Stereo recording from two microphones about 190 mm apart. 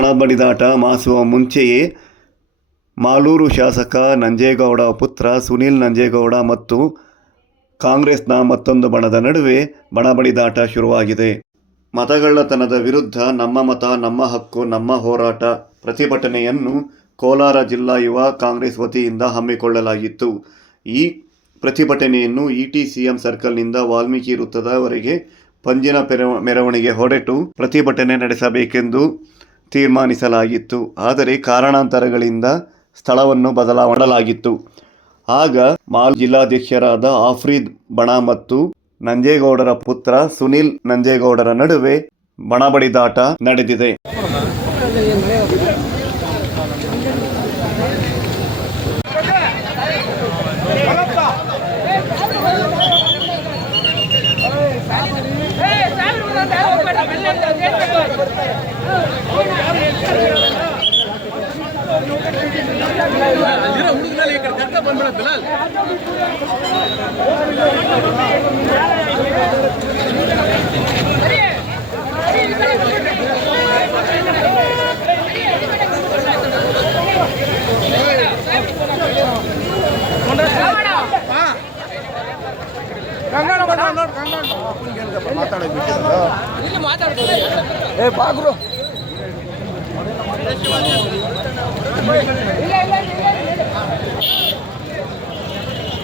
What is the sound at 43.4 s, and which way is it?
Speech, 30° right (ahead or behind).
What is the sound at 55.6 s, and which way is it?
Vehicle, 10° left (ahead or behind).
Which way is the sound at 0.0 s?
45° right (ahead or behind).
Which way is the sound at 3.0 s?
40° right (ahead or behind).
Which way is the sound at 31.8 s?
20° right (ahead or behind).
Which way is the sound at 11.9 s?
10° right (ahead or behind).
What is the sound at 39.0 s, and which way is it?
Speech, 10° right (ahead or behind).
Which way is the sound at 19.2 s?
15° right (ahead or behind).